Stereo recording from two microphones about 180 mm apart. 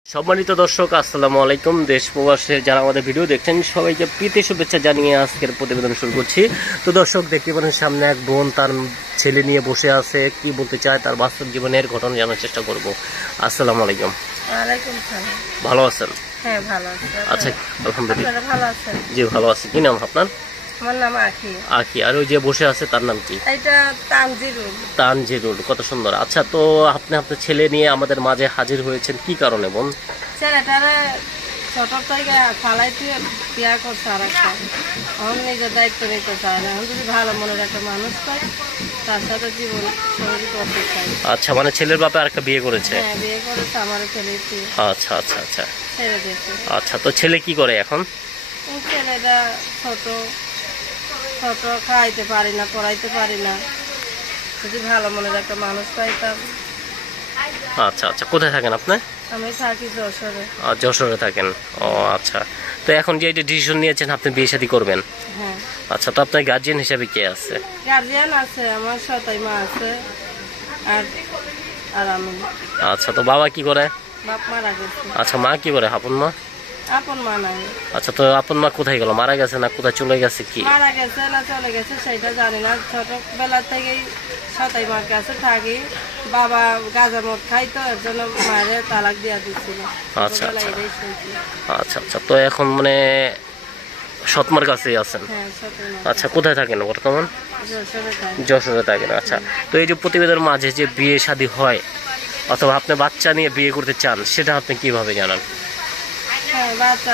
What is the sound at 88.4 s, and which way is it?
Speech, 25° right (ahead or behind).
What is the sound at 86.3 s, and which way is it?
Speech, 30° right (ahead or behind).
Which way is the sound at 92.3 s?
5° right (ahead or behind).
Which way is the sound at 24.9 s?
5° left (ahead or behind).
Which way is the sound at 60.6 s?
10° right (ahead or behind).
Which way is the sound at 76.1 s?
5° left (ahead or behind).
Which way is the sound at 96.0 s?
10° left (ahead or behind).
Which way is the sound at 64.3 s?
5° right (ahead or behind).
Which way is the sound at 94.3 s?
10° right (ahead or behind).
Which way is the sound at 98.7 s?
5° right (ahead or behind).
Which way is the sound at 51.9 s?
30° right (ahead or behind).